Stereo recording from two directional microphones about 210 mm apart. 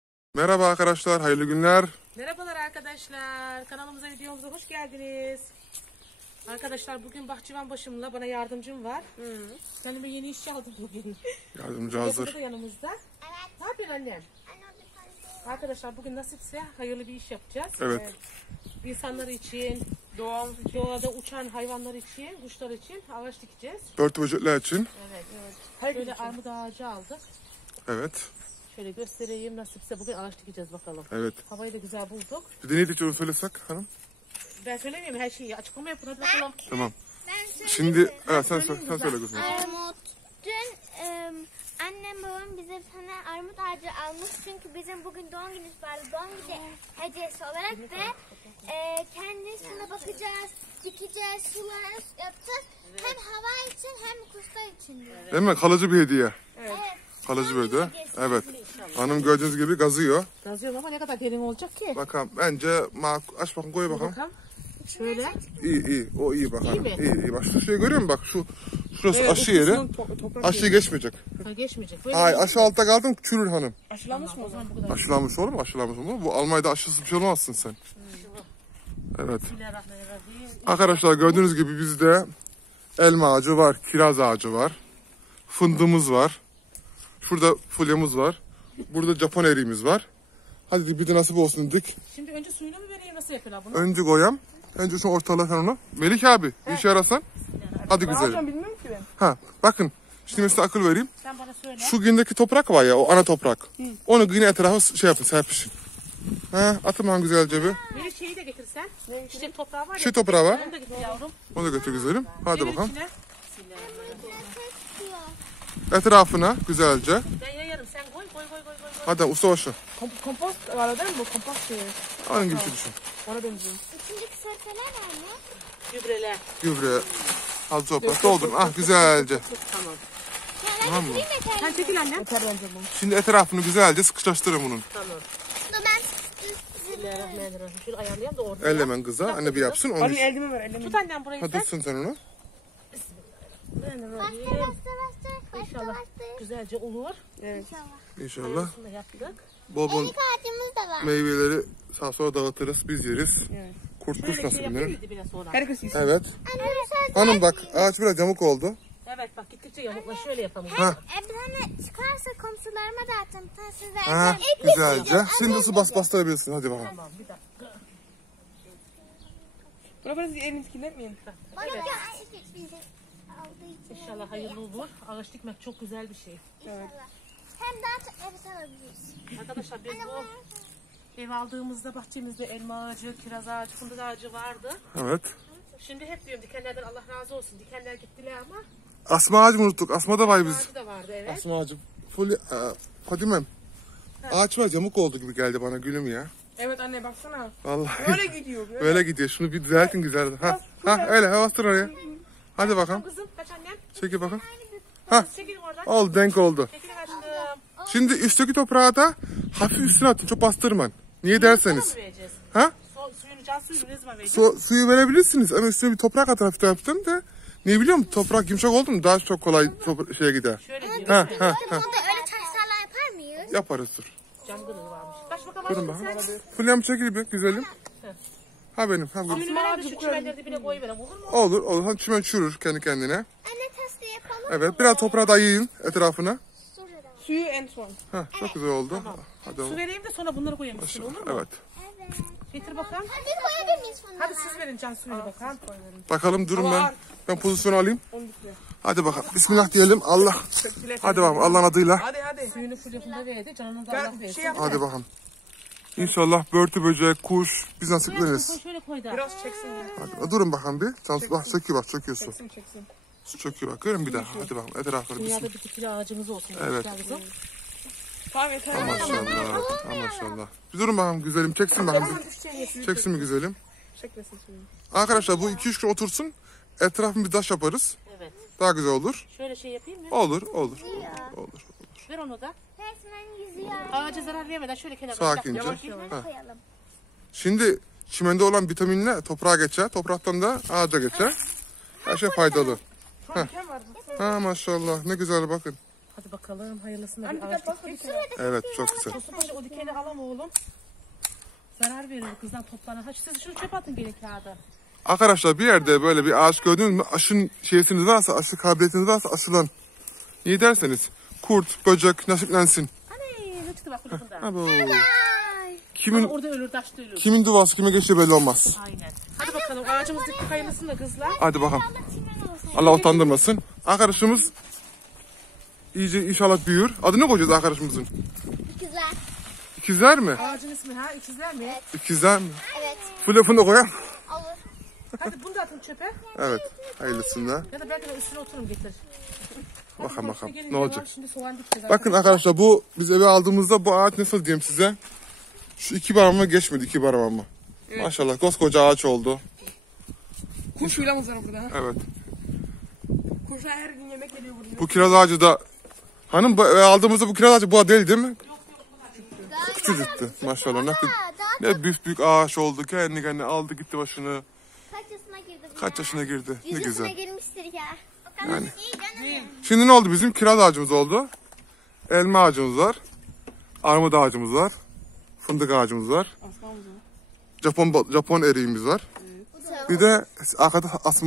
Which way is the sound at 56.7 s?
20° right (ahead or behind).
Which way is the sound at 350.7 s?
50° right (ahead or behind).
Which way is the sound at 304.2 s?
Centre (ahead or behind).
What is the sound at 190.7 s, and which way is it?
Speech, centre (ahead or behind).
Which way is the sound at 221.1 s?
10° right (ahead or behind).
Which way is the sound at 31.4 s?
20° left (ahead or behind).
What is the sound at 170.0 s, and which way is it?
Speech, 35° left (ahead or behind).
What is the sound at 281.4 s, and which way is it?
Speech, centre (ahead or behind).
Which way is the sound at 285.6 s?
10° left (ahead or behind).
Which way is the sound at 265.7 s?
25° right (ahead or behind).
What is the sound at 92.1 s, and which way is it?
Speech, 35° left (ahead or behind).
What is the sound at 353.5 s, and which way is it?
Speech, 45° right (ahead or behind).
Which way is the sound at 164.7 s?
15° right (ahead or behind).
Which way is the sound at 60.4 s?
15° left (ahead or behind).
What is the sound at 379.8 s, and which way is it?
Speech, 15° right (ahead or behind).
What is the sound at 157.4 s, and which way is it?
Speech, 20° right (ahead or behind).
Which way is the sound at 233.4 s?
30° right (ahead or behind).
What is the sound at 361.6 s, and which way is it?
Speech, 5° right (ahead or behind).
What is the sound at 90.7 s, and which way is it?
A man's voice, 30° right (ahead or behind).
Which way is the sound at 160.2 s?
10° left (ahead or behind).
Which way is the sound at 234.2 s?
10° right (ahead or behind).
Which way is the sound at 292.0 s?
5° right (ahead or behind).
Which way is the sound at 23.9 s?
Centre (ahead or behind).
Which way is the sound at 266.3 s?
Centre (ahead or behind).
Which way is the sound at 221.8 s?
50° right (ahead or behind).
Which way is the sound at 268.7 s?
Centre (ahead or behind).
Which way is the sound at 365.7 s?
Centre (ahead or behind).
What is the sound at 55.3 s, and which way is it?
Speech, 5° right (ahead or behind).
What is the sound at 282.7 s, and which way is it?
Speech, 10° left (ahead or behind).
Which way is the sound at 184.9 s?
10° right (ahead or behind).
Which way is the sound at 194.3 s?
30° right (ahead or behind).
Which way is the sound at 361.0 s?
15° left (ahead or behind).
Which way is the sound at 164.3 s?
30° right (ahead or behind).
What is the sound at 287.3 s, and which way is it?
Speech, centre (ahead or behind).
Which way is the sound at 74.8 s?
10° right (ahead or behind).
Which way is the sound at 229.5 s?
25° left (ahead or behind).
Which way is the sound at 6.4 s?
5° right (ahead or behind).